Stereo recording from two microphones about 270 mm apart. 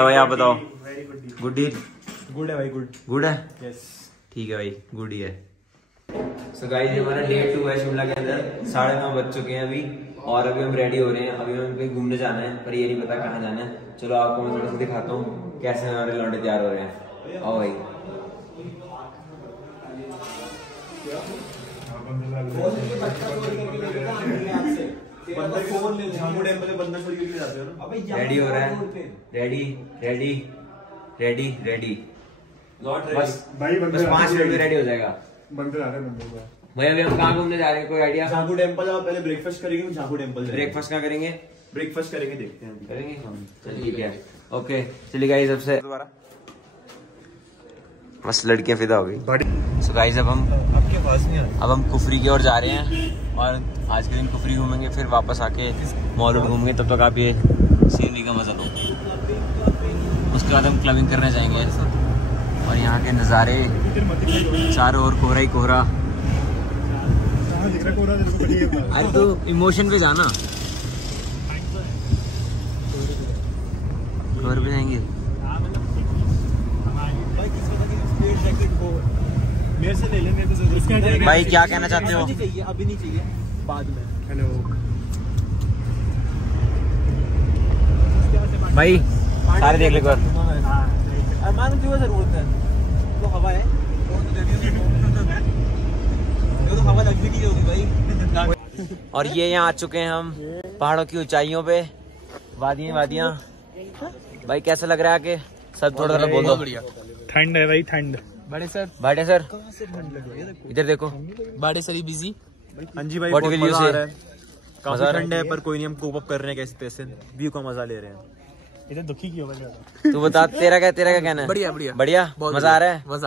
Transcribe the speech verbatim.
भाई आप बताओ। गुड ही गुड है भाई, गुड गुड है यस ठीक है भाई, गुड ही है। सो गाइस हमारा डे टू है शिमला के अंदर, साढ़े नौ बज चुके हैं अभी और अभी हम रेडी हो रहे हैं। अभी हमें कहीं घूमने जाना है पर ये नहीं पता कहाँ जाना है। चलो आपको मैं थोड़ा सा दिखाता हूँ कैसे हमारे लौंडे तैयार हो रहे हैं। आओ भाई रेडी हो रहा है, रेडी रेडी रेडी रेडी बस भाई बस पाँच मिनट में रेडी हो जाएगा। बंदर आ रहे हैं बंदर भाई। अभी हम कहाँ घूमने जा रहे हैं, कोई आइडिया? झांकू टेम्पल जाओ, पहले ब्रेकफास्ट करेंगे, झांकू टेम्पल ब्रेकफास्ट कहाँ करेंगे? ब्रेकफास्ट करेंगे, देखते हैं करेंगे हम। चलिए ठीक है ओके चलिए गाइस सबसे दोबारा बस लड़कियां फिदा हो गई। सो गाइस अब हम आपके पास नहीं अब हम कुफरी की ओर जा रहे हैं और आज के दिन कुफरी घूमेंगे, फिर वापस आके मॉल रोड घूमेंगे। तब तक आप ये सीनरी का मजा लो। उसके बाद हम क्लबिंग करने जाएंगे और यहाँ के नज़ारे चारों ओर कोहरा ही कोहरा। अरे तो इमोशन पे जाना, घर पे जाएंगे। मेरे से ले ले, मेरे से भाई क्या कहना चाहते हो? अभी नहीं चाहिए, बाद में। हेलो भाई सारे देख ले एक बार। अरमान क्यों जरूरत है? तो हवा है, तो हवा लग भी नहीं होगी भाई। और ये यहाँ आ चुके हैं हम पहाड़ों की ऊंचाइयों पे, वादियाँ वादियाँ। भाई कैसा लग रहा है आके? सब थोड़ा थोड़ा बोल दो। ठंड है भाई, ठंड। बड़े सर बड़े सर इधर देखो, बड़े सर बिजी। हाँ जी भाई बहुत मजा आ रहा है, काफी ठंड है पर कोई नहीं, हम कोप अप कर रहे हैं कैसे तैसे, व्यू का मजा ले रहे हैं। इधर दुखी क्यों? तू बता तेरा क्या तेरा क्या कहना है? बढ़िया बढ़िया बढ़िया मजा आ रहा है।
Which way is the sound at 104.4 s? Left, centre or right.
Centre.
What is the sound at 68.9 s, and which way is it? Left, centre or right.
Speech, left.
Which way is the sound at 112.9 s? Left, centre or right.
Centre.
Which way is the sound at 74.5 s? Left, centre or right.
Centre.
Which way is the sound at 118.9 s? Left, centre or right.
Left.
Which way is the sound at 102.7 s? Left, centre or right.
Centre.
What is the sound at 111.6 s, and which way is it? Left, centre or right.
A man's voice, left.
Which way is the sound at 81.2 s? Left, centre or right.
Centre.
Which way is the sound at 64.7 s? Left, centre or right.
Centre.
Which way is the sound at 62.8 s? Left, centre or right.
Centre.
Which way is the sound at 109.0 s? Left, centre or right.
Centre.